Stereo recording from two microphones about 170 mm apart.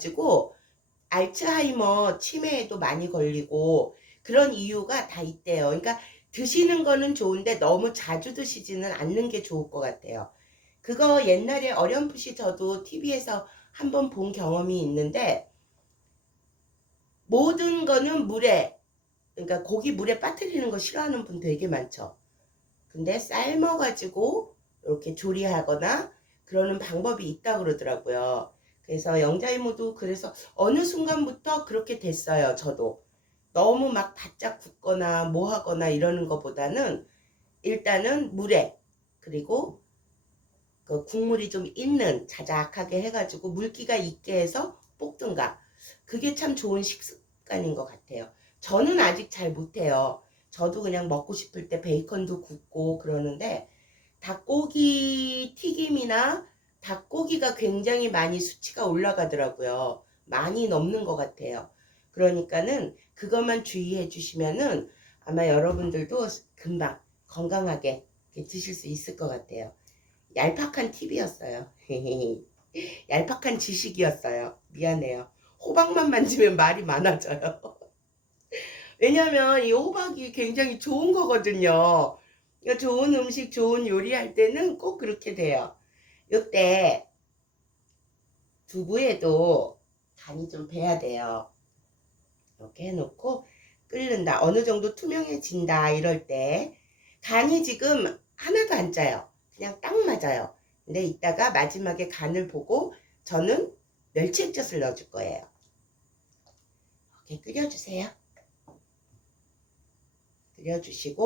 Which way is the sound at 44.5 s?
50° left (ahead or behind).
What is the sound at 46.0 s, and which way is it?
Speech, 50° left (ahead or behind).